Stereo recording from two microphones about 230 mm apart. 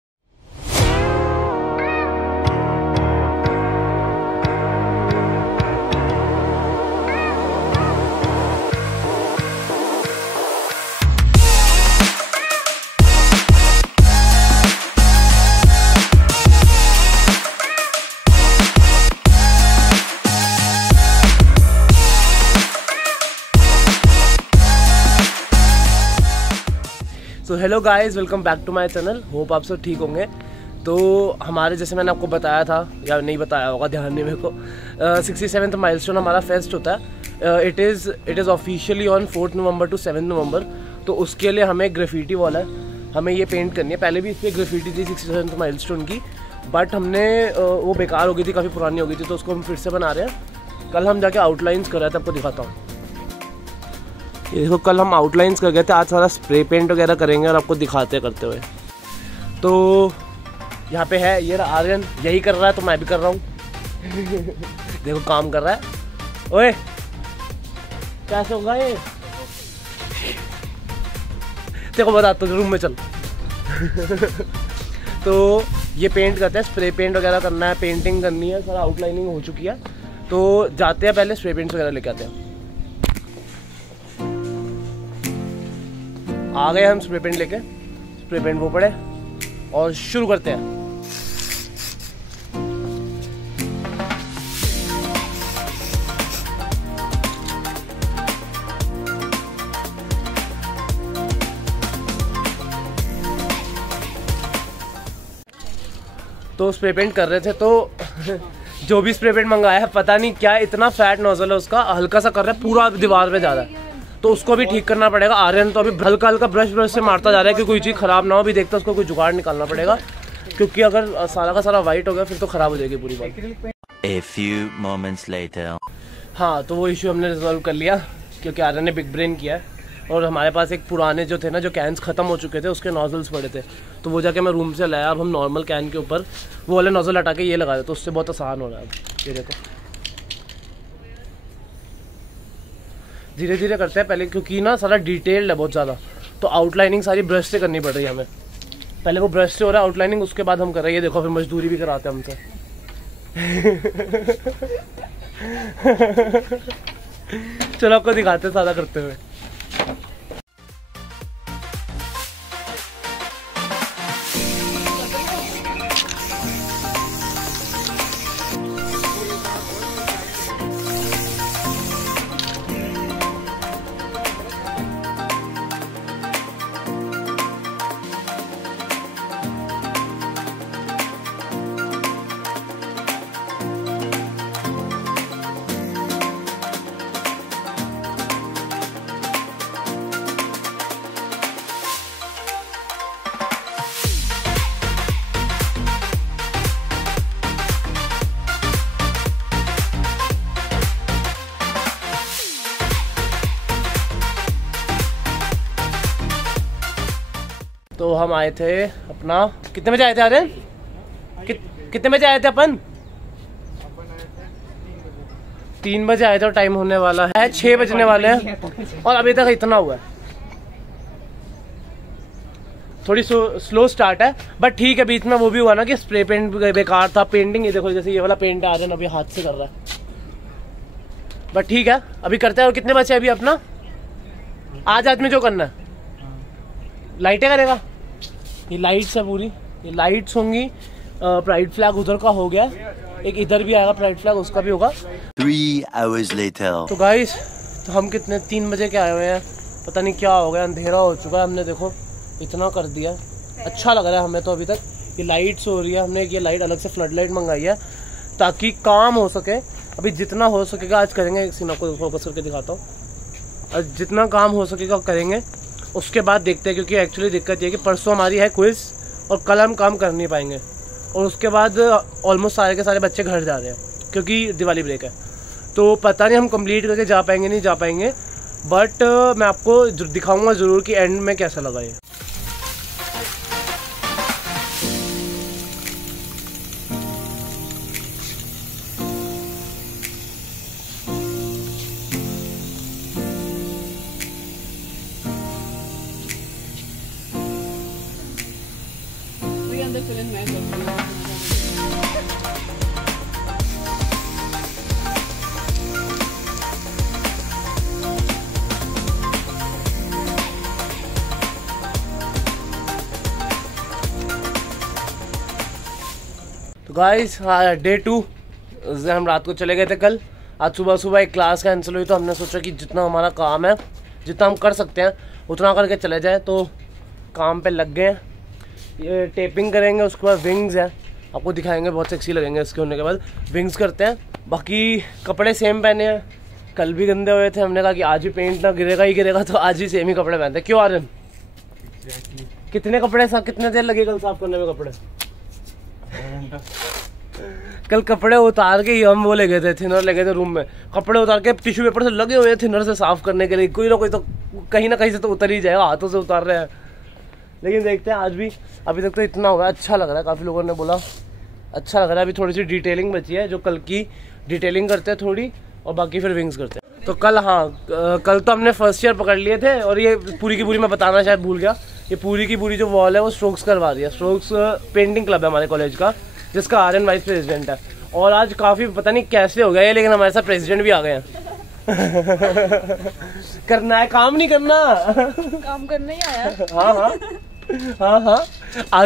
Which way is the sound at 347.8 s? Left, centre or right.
Centre.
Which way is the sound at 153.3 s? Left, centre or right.
Centre.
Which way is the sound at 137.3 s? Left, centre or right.
Centre.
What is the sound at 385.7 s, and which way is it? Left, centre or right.
Speech, centre.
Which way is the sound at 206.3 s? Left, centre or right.
Centre.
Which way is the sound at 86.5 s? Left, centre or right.
Centre.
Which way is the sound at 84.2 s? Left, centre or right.
Centre.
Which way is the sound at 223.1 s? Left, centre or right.
Centre.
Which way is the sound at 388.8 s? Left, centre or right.
Centre.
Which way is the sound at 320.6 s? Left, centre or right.
Centre.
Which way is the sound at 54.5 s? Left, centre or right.
Centre.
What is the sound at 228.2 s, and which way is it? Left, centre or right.
Speech, centre.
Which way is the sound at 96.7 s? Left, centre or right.
Centre.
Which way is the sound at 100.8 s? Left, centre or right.
Centre.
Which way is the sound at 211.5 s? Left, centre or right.
Centre.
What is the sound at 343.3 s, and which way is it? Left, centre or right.
A man's voice, centre.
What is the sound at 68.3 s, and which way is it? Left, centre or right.
Speech, centre.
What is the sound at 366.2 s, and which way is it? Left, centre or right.
Speech, centre.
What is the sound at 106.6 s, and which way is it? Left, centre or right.
Speech, centre.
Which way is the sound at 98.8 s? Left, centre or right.
Centre.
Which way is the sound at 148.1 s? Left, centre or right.
Centre.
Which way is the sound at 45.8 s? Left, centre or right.
Centre.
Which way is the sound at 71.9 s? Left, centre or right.
Centre.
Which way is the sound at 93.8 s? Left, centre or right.
Centre.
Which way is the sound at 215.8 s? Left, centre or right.
Centre.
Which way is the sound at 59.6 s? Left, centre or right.
Centre.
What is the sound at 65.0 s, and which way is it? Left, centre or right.
Speech, centre.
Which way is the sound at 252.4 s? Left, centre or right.
Left.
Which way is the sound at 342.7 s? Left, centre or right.
Centre.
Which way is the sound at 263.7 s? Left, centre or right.
Centre.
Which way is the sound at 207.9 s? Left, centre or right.
Centre.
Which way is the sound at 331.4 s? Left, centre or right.
Centre.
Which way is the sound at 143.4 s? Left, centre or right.
Centre.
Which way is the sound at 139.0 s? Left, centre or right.
Right.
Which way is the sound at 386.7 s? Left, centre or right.
Centre.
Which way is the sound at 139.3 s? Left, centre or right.
Right.